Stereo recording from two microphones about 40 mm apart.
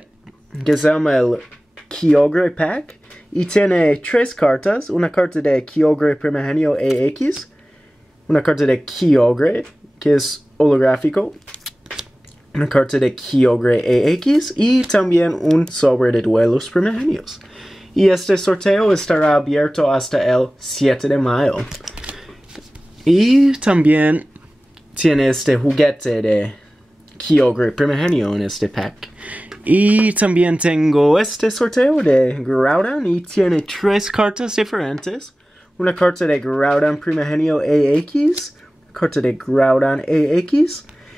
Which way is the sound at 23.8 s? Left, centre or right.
Right.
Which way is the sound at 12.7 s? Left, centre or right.
Centre.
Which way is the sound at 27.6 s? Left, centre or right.
Centre.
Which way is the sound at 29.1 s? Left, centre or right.
Right.